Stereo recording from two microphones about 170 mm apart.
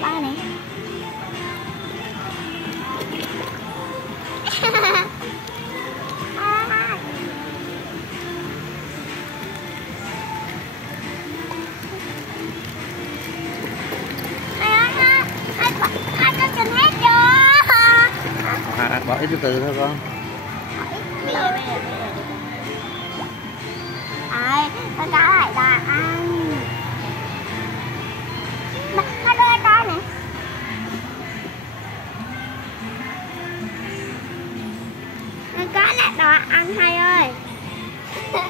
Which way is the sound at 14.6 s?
30° right (ahead or behind).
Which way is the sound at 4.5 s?
30° right (ahead or behind).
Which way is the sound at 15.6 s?
25° right (ahead or behind).